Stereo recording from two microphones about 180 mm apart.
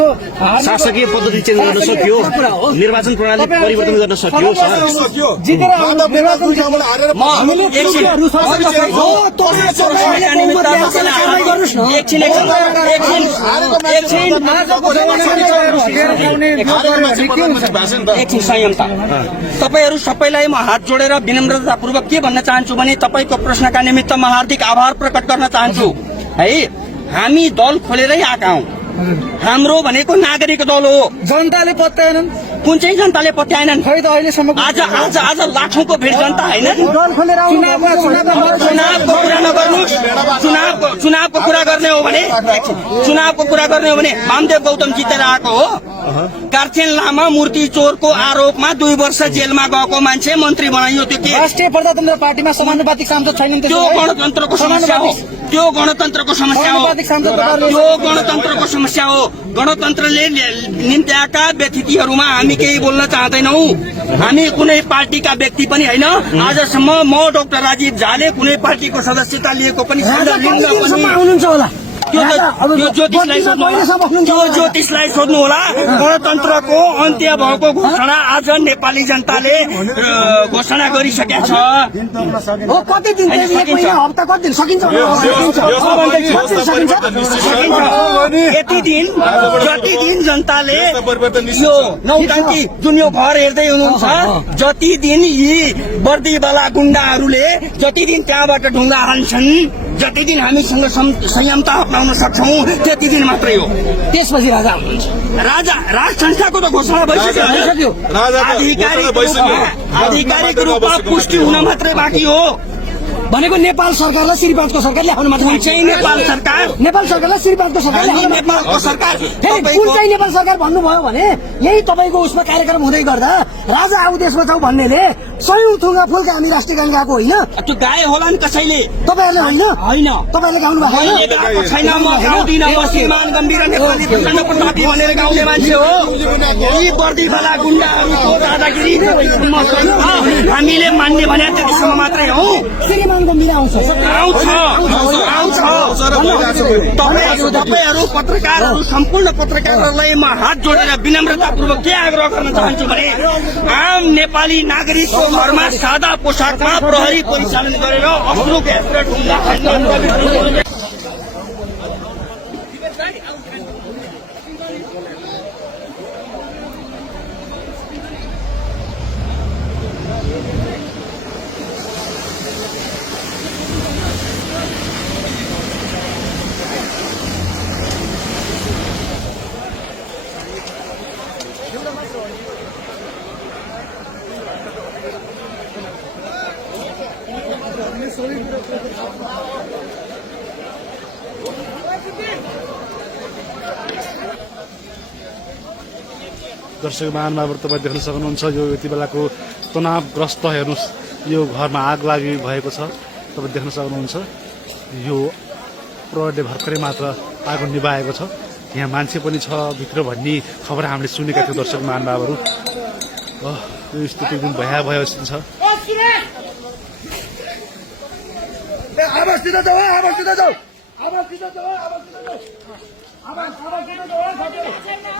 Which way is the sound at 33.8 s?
60° right (ahead or behind).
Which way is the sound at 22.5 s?
5° right (ahead or behind).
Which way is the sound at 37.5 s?
60° right (ahead or behind).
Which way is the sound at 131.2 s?
35° right (ahead or behind).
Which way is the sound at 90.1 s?
15° right (ahead or behind).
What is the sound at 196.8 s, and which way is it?
A man's voice, centre (ahead or behind).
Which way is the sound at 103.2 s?
5° right (ahead or behind).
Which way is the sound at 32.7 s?
10° right (ahead or behind).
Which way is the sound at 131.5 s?
15° right (ahead or behind).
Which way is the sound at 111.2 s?
10° right (ahead or behind).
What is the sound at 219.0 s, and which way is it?
A man's voice, 55° left (ahead or behind).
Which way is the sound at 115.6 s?
20° right (ahead or behind).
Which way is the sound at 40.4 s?
Centre (ahead or behind).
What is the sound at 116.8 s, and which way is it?
A man's voice, 30° left (ahead or behind).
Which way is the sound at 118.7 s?
20° right (ahead or behind).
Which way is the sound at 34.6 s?
Centre (ahead or behind).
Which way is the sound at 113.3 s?
30° left (ahead or behind).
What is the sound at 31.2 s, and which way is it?
Speech, 60° right (ahead or behind).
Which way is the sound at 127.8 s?
30° right (ahead or behind).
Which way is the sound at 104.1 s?
30° left (ahead or behind).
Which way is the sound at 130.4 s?
20° left (ahead or behind).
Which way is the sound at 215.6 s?
40° left (ahead or behind).